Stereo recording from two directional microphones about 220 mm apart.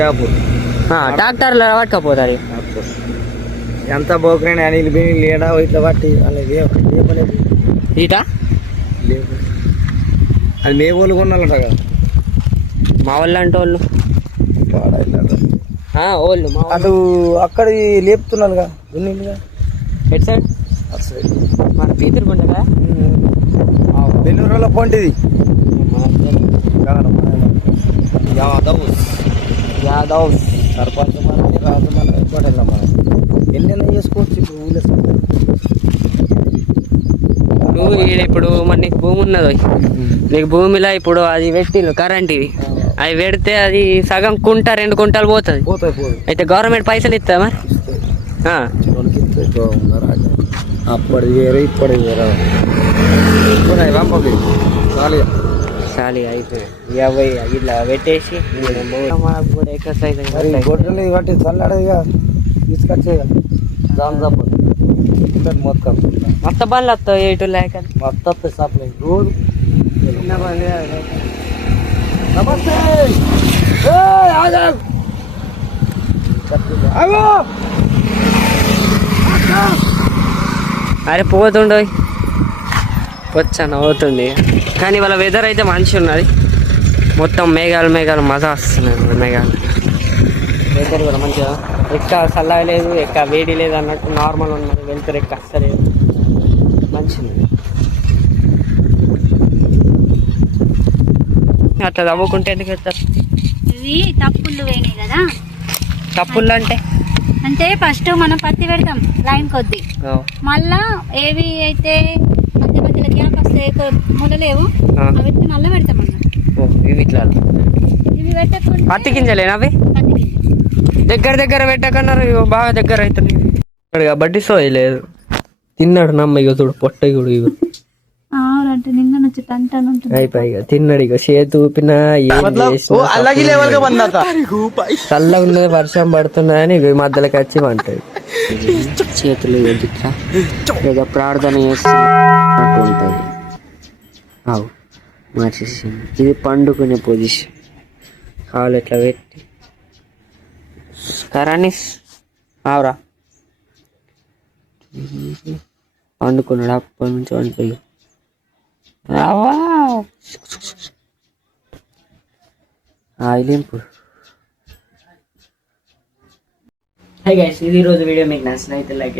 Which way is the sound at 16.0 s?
20° left (ahead or behind).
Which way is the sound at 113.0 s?
30° right (ahead or behind).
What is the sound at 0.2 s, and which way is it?
Vehicle, 50° left (ahead or behind).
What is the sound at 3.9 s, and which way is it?
Speech, centre (ahead or behind).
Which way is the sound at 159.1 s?
Centre (ahead or behind).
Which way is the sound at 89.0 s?
10° right (ahead or behind).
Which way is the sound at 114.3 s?
35° right (ahead or behind).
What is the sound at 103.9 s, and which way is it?
Speech, 5° left (ahead or behind).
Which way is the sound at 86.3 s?
55° right (ahead or behind).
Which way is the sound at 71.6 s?
45° left (ahead or behind).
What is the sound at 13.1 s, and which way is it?
Speech, 35° right (ahead or behind).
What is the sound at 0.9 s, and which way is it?
Speech, 15° left (ahead or behind).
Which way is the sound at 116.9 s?
15° left (ahead or behind).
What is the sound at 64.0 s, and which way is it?
Speech, 15° left (ahead or behind).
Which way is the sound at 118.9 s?
5° left (ahead or behind).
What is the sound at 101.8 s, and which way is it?
Speech, 5° left (ahead or behind).